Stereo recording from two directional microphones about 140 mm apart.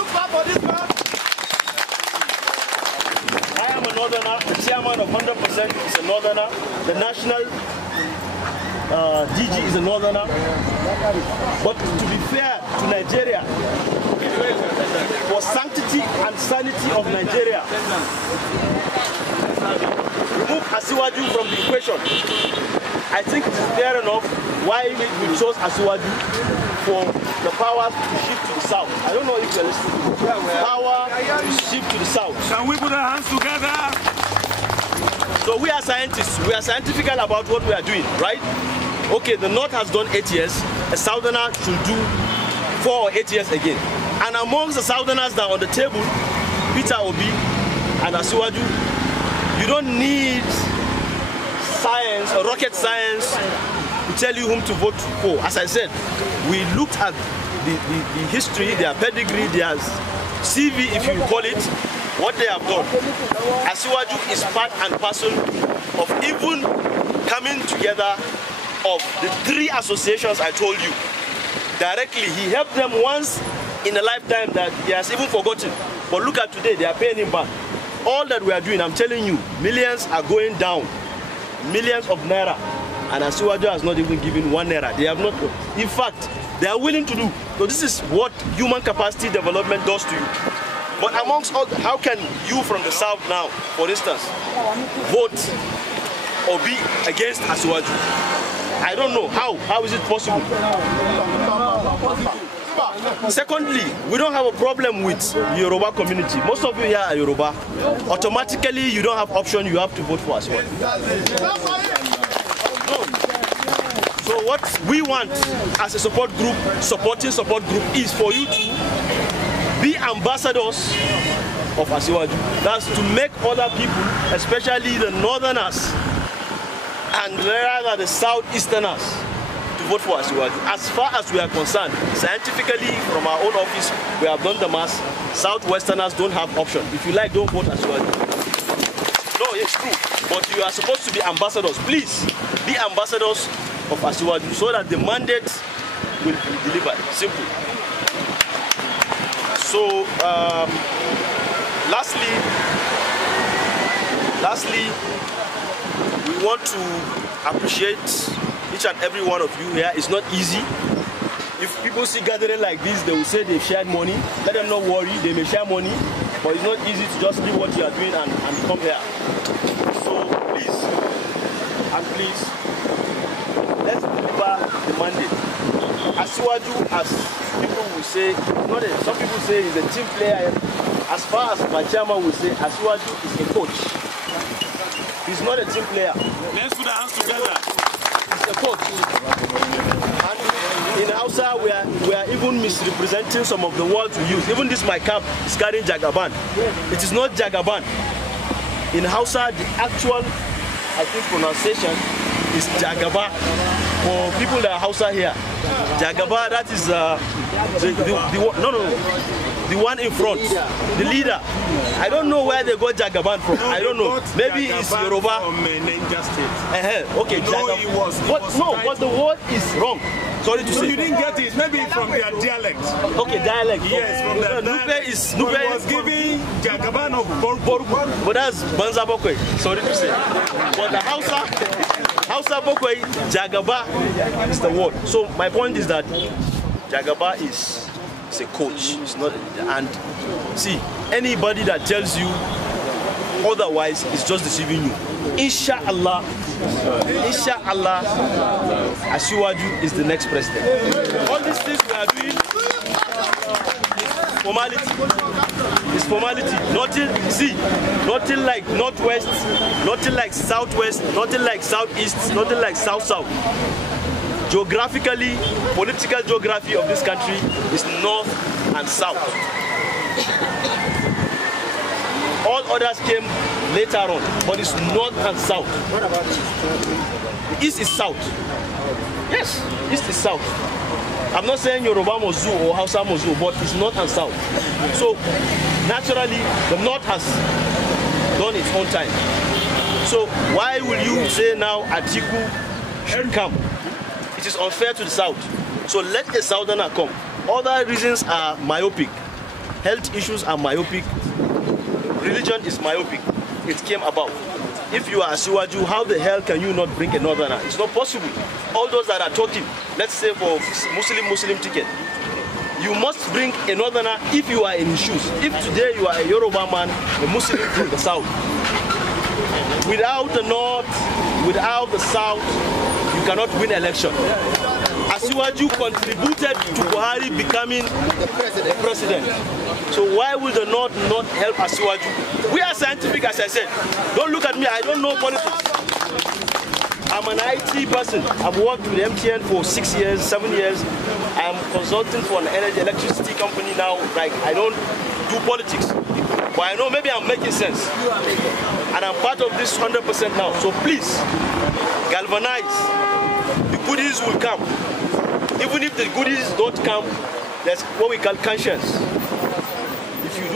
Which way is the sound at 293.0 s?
5° right (ahead or behind).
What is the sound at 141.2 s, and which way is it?
Speech, 5° right (ahead or behind).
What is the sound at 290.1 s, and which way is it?
Speech, centre (ahead or behind).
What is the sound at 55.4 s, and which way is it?
Speech, centre (ahead or behind).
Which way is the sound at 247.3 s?
5° right (ahead or behind).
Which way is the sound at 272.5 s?
5° right (ahead or behind).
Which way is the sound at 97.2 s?
Centre (ahead or behind).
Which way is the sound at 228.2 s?
Centre (ahead or behind).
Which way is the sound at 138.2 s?
35° right (ahead or behind).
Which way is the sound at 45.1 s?
Centre (ahead or behind).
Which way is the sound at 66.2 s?
Centre (ahead or behind).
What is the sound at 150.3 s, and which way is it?
Speech, centre (ahead or behind).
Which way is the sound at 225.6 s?
20° left (ahead or behind).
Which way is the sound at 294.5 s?
5° right (ahead or behind).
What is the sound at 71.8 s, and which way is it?
Speech, centre (ahead or behind).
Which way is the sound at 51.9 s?
5° left (ahead or behind).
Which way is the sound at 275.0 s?
Centre (ahead or behind).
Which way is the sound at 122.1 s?
Centre (ahead or behind).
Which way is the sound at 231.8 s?
40° right (ahead or behind).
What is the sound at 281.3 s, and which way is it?
Speech, 5° right (ahead or behind).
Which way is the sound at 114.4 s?
Centre (ahead or behind).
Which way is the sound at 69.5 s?
Centre (ahead or behind).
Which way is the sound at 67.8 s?
Centre (ahead or behind).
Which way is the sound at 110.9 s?
35° right (ahead or behind).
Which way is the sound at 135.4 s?
Centre (ahead or behind).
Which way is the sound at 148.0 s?
35° right (ahead or behind).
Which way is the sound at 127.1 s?
Centre (ahead or behind).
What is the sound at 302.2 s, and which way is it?
A man's voice, 5° right (ahead or behind).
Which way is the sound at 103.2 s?
Centre (ahead or behind).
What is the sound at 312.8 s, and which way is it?
Speech, 5° right (ahead or behind).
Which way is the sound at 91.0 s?
Centre (ahead or behind).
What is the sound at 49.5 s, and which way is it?
Speech, centre (ahead or behind).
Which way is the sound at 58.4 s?
Centre (ahead or behind).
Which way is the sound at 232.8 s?
Centre (ahead or behind).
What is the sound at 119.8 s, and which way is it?
Speech, centre (ahead or behind).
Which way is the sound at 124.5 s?
5° left (ahead or behind).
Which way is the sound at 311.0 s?
5° right (ahead or behind).